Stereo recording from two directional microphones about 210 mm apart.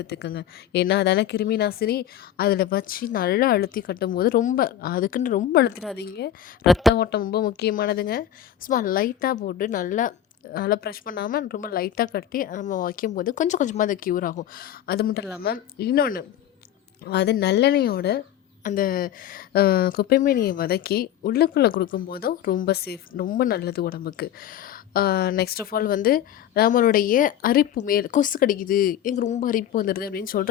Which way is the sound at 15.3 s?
45° left (ahead or behind).